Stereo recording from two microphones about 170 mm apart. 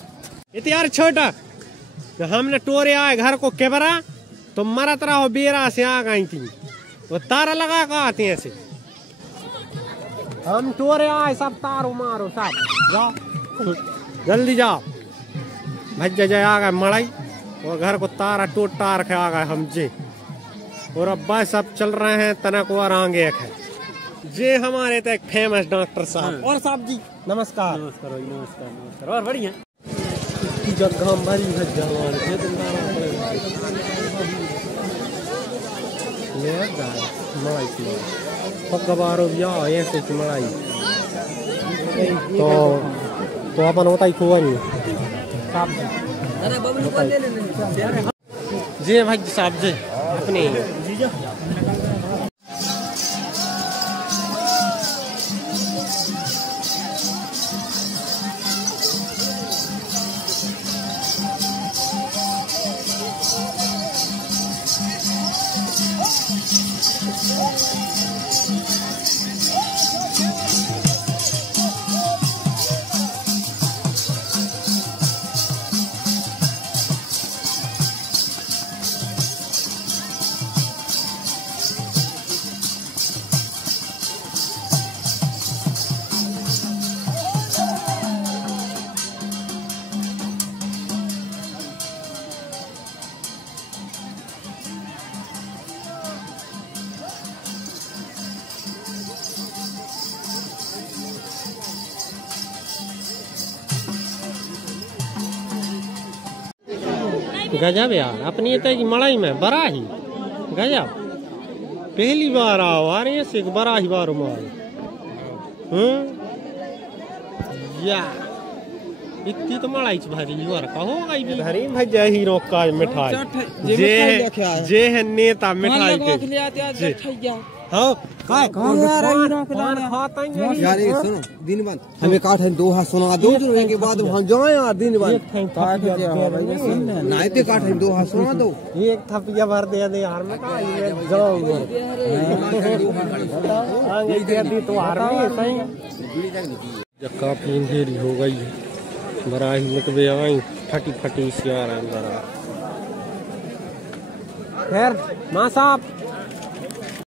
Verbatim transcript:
यार छोटा जो हमने टोरे आए घर को केबरा तो मरत रहो बेरा से आ गई थी वो तारा लगा कर आते हैं ऐसे हम टोरे आए सब तारो मारो सब जाओ जल्दी जाओ भज्जा जाए आ गए मड़ाई और घर को तारा टोट तार के आ गए हम जे और अब्बा सब चल रहे हैं तनक और आगे है जे हमारे तो एक फेमस डॉक्टर साहब और साहब जी नमस्कार नमस्कार नमस्कार नमस्कार और बढ़िया जगह भरी भज्जा हमारे मड़ाई पकबारो ऐसे मड़ाई तो तो अपन होता ही कुआ नहीं जी भाई साहब जी अपने गजब यार अपनी तो मड़ाई में बड़ा ही गजब पहली बार आओ आ रहे से बड़ा ही बार मारो हम्म या इतनी तो मड़ाई भारी बार कहो भारी भज्जा हीरो का मिठाई जे जे है नेता मिठाई के हाँ काय कौन यार खाता यार ये सुनो दिन बंद हमें काट है दो हाथ सुना दो दिन के बाद हम जाए यार दिन बंद नहीं ते काट है दो हाथ सुना दो एक थपिया भर दे दे यार मैं का जाऊंगा आगे दे दी तो हार में सही जक्का पीन ढेरी हो गई बड़ा ही निकले आई फटी फटी सी आ रहा है खैर मां साहब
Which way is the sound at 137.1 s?
55° left (ahead or behind).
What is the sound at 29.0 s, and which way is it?
Speech, 10° left (ahead or behind).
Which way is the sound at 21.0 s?
5° right (ahead or behind).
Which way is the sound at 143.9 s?
10° right (ahead or behind).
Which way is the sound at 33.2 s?
75° left (ahead or behind).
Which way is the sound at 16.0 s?
5° right (ahead or behind).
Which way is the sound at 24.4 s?
Centre (ahead or behind).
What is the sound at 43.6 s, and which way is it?
Speech, 25° left (ahead or behind).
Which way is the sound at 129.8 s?
Centre (ahead or behind).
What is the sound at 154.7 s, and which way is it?
A man's voice, 25° left (ahead or behind).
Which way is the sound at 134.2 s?
20° left (ahead or behind).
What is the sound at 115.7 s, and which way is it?
A man's voice, 20° right (ahead or behind).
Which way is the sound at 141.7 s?
35° left (ahead or behind).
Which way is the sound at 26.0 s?
55° right (ahead or behind).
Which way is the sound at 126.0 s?
50° left (ahead or behind).